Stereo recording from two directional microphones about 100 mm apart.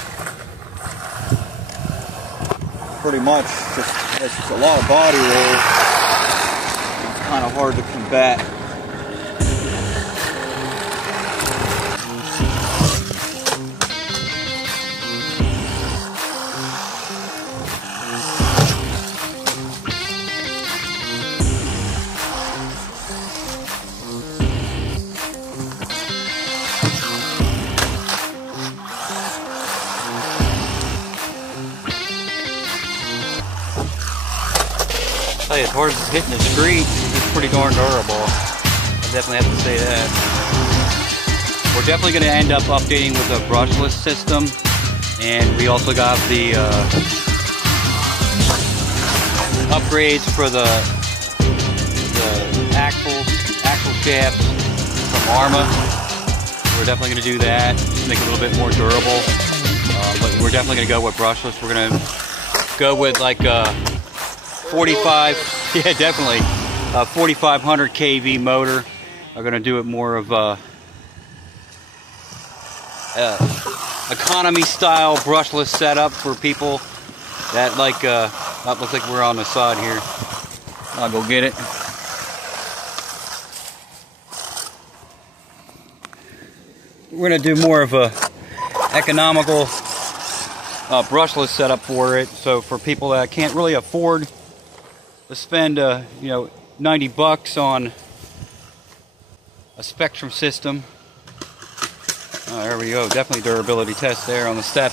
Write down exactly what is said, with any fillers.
pretty much just, it's just a lot of body roll. It's kind of hard to combat. As hard as it's hitting the street, it's pretty darn durable. I definitely have to say that. We're definitely going to end up updating with a brushless system, and we also got the uh, upgrades for the, the axles, axle shafts from Arrma. We're definitely going to do that, just make it a little bit more durable. Uh, but we're definitely going to go with brushless. We're going to go with like a forty-five, yeah, definitely, uh, forty-five hundred K V motor. We're going to do it more of a, a economy style brushless setup for people that like, uh, that looks like we're on the side here. I'll go get it. We're going to do more of a economical uh, brushless setup for it. So for people that can't really afford to spend uh, you know, ninety bucks on a Spectrum system. Oh, there we go. Definitely durability test there on the step.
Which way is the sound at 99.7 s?
10° right (ahead or behind).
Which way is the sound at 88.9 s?
5° left (ahead or behind).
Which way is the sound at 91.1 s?
5° right (ahead or behind).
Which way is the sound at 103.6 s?
10° right (ahead or behind).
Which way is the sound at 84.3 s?
20° right (ahead or behind).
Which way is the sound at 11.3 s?
5° left (ahead or behind).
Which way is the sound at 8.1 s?
25° left (ahead or behind).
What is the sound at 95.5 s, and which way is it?
Speech, 5° right (ahead or behind).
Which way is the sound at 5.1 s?
10° right (ahead or behind).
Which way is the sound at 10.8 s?
Centre (ahead or behind).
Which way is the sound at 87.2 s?
5° right (ahead or behind).